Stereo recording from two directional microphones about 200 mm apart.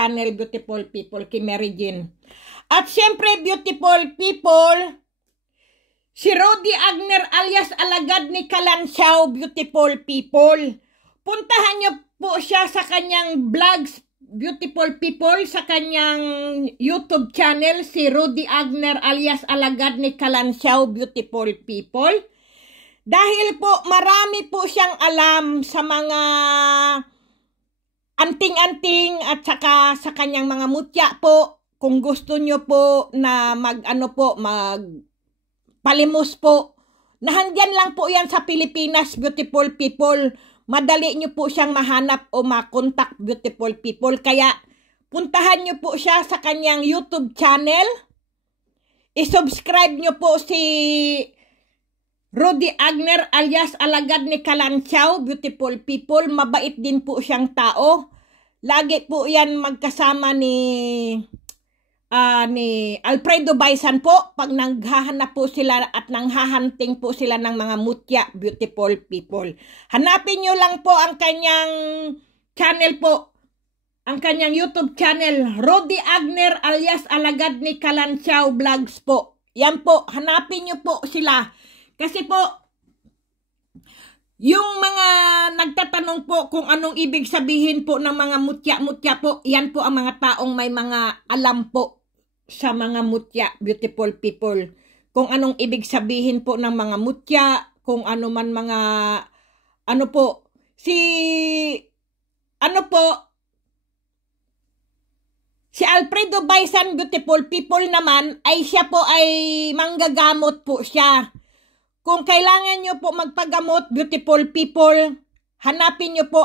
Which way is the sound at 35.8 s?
25° right (ahead or behind).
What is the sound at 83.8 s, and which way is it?
Speech, 30° right (ahead or behind).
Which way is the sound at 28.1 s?
30° right (ahead or behind).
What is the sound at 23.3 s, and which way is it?
A woman's voice, 35° right (ahead or behind).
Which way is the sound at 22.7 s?
35° right (ahead or behind).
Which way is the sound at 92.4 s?
40° right (ahead or behind).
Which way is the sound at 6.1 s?
40° right (ahead or behind).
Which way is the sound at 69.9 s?
30° right (ahead or behind).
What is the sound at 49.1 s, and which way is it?
Speech, 30° right (ahead or behind).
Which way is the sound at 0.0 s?
30° right (ahead or behind).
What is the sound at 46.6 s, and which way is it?
Speech, 30° right (ahead or behind).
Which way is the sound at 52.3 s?
40° right (ahead or behind).